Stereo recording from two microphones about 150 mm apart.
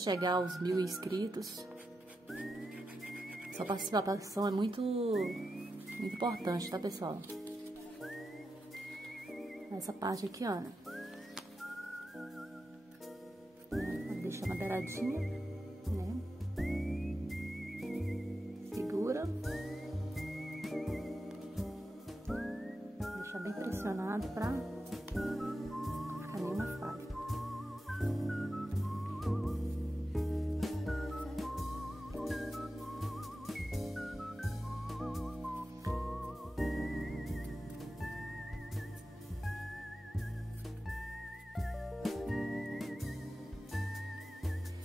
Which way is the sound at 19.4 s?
Centre (ahead or behind).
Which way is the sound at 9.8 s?
25° right (ahead or behind).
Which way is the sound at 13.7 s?
Centre (ahead or behind).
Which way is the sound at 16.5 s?
Centre (ahead or behind).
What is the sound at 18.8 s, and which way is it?
Music, 20° right (ahead or behind).